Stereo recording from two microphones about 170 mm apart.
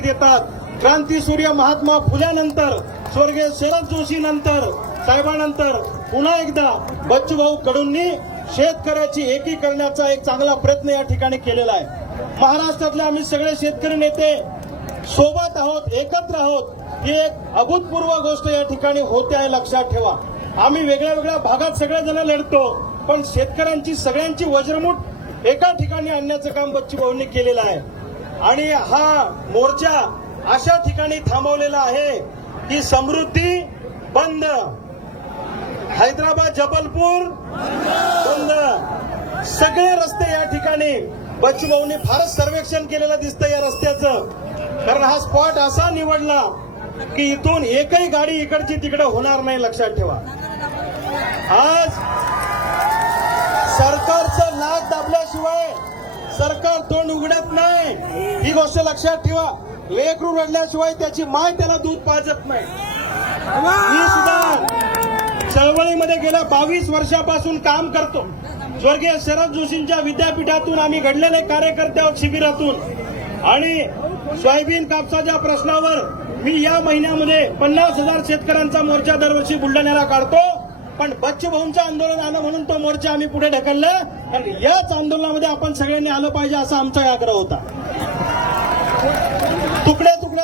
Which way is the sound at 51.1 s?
60° right (ahead or behind).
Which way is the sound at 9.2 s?
70° right (ahead or behind).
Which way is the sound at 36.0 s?
45° right (ahead or behind).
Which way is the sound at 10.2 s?
50° right (ahead or behind).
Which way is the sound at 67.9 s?
50° right (ahead or behind).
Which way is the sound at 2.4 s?
40° right (ahead or behind).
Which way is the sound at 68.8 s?
50° right (ahead or behind).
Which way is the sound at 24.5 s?
70° right (ahead or behind).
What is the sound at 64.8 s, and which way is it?
Run, 50° left (ahead or behind).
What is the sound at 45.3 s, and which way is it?
A man's voice, 45° right (ahead or behind).